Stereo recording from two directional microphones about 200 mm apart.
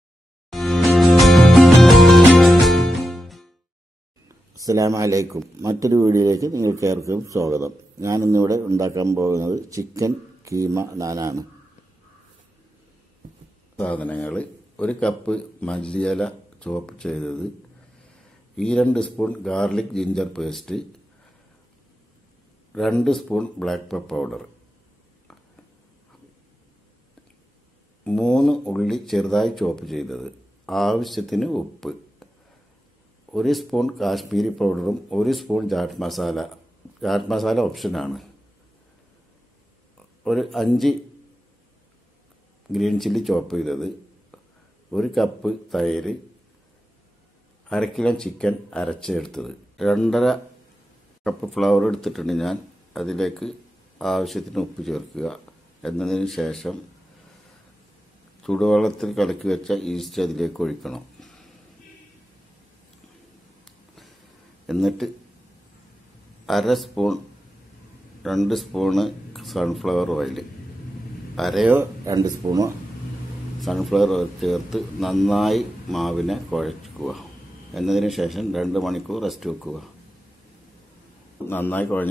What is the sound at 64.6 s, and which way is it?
Speech, centre (ahead or behind).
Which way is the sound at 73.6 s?
Centre (ahead or behind).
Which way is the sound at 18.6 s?
5° left (ahead or behind).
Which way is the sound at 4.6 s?
15° right (ahead or behind).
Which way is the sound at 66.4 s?
Centre (ahead or behind).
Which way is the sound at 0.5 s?
Centre (ahead or behind).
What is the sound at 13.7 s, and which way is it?
A man's voice, 10° left (ahead or behind).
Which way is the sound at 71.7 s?
15° right (ahead or behind).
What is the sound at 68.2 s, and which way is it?
Speech, centre (ahead or behind).